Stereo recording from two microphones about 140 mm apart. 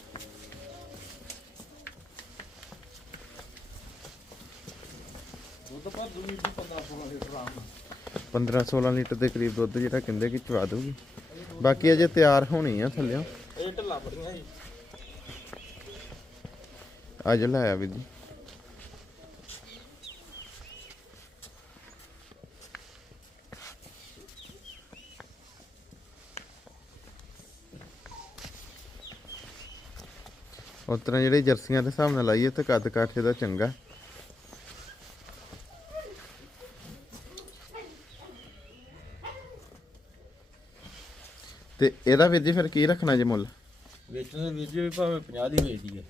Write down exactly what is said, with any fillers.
ਦੁੱਧ ਭਰ ਦੂਗੀ ਪੰਦਰਾਂ ਸੋਲਾਂ ਲੀਟਰ ਆਰਾਮ ਪੰਦਰਾਂ ਸੋਲਾਂ ਲੀਟਰ ਦੇ ਕਰੀਬ ਦੁੱਧ ਜਿਹੜਾ ਕਹਿੰਦੇ ਕਿ ਚਵਾ ਦੂਗੀ। ਬਾਕੀ ਅਜੇ ਤਿਆਰ ਹੋਣੀ ਆ ਥੱਲਿਓ। ਇਹ ਢੱਲਾ ਬੜੀਆਂ ਜੀ ਅੱਜ ਲਾਇਆ ਵੀ ਜੀ। ਉਸ ਤਰ੍ਹਾਂ ਜਿਹੜੇ ਜਰਸੀਆਂ ਦੇ ਹਿਸਾਬ ਨਾਲ ਲਾਈਏ ਤਾਂ ਕੱਦ ਕਾਠੇ ਦਾ ਚੰਗਾ। ਤੇ ਇਹਦਾ ਵੀਰ ਜੀ ਫਿਰ ਕੀ ਰੱਖਣਾ ਜੇ ਮੁੱਲ? ਵੇਚਣ ਦੇ ਵੀਰ ਜੀ ਭਾਵੇਂ ਪੰਜਾਹ ਦੀ ਵੇਚਦੀ ਹੈ।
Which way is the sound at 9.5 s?
5° left (ahead or behind).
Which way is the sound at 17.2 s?
25° left (ahead or behind).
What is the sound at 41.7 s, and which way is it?
Speech, 30° left (ahead or behind).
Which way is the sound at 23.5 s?
20° left (ahead or behind).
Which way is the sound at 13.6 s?
30° left (ahead or behind).